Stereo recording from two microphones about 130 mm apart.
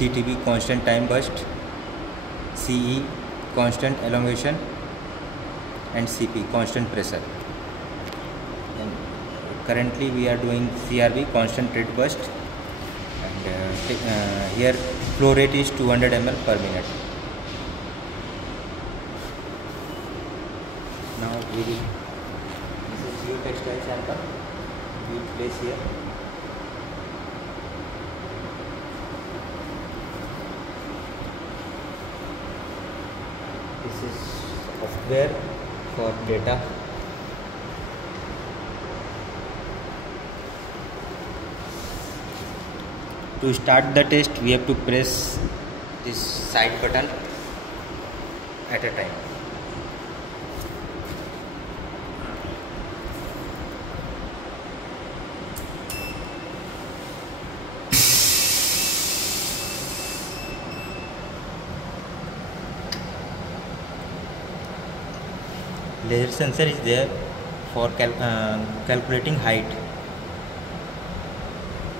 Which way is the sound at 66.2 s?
50° right (ahead or behind).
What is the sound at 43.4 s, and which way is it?
Speech, 90° right.